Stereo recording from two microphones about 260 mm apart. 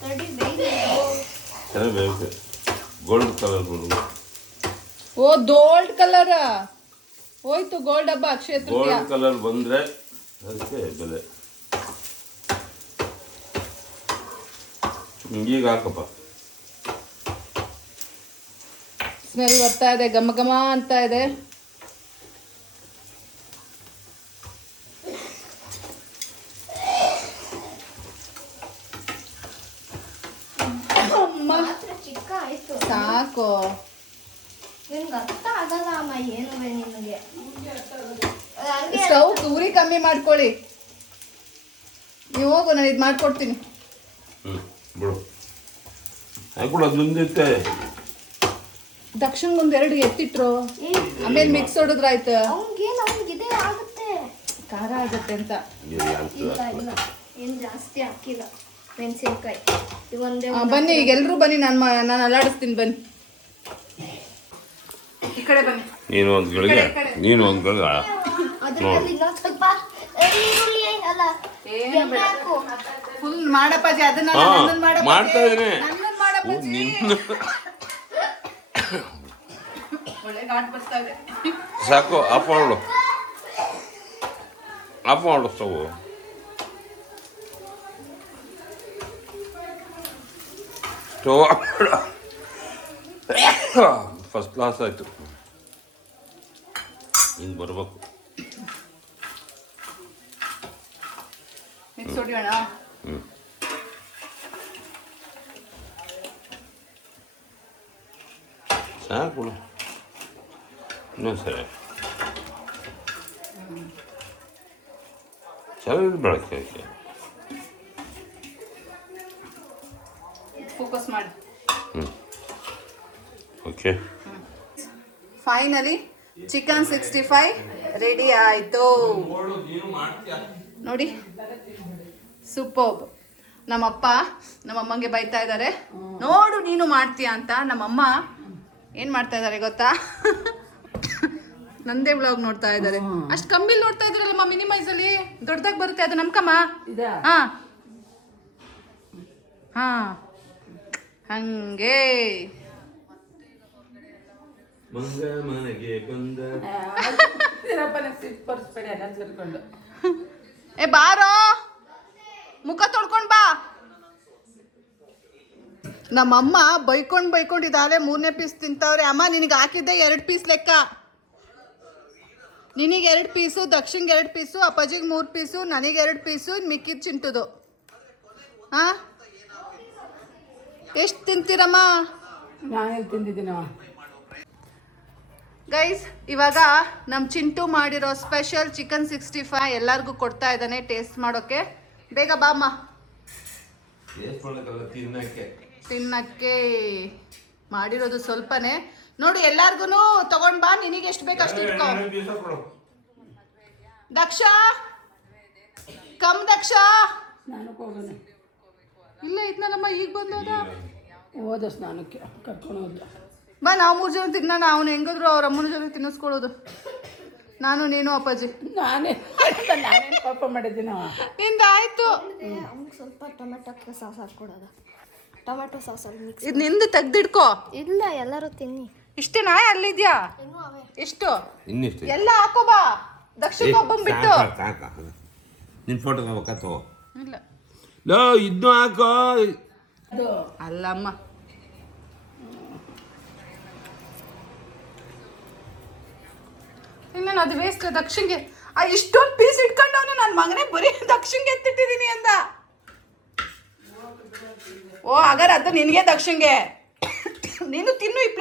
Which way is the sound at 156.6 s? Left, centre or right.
Centre.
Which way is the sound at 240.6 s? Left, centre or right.
Centre.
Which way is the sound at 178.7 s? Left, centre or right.
Centre.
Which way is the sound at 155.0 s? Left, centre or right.
Centre.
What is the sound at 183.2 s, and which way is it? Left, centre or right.
A woman's voice, centre.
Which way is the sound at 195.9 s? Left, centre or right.
Centre.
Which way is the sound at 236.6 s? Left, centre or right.
Centre.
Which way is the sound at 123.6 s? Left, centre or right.
Centre.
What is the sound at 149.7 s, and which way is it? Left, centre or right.
A man's voice, centre.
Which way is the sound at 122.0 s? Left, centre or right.
Centre.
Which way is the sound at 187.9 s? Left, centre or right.
Centre.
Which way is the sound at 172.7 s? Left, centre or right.
Centre.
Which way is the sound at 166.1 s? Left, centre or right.
Centre.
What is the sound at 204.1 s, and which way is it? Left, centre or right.
Female singing, centre.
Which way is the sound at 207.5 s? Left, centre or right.
Centre.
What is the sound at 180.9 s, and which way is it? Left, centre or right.
Speech, centre.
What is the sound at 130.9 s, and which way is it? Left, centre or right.
Speech, centre.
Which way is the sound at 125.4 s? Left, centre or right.
Centre.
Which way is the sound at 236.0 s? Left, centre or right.
Centre.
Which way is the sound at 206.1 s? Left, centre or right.
Centre.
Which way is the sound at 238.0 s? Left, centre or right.
Centre.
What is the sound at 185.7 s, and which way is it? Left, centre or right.
A woman's voice, centre.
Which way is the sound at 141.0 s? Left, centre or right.
Centre.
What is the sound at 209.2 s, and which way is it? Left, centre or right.
A woman's voice, centre.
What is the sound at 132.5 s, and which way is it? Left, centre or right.
A woman's voice, centre.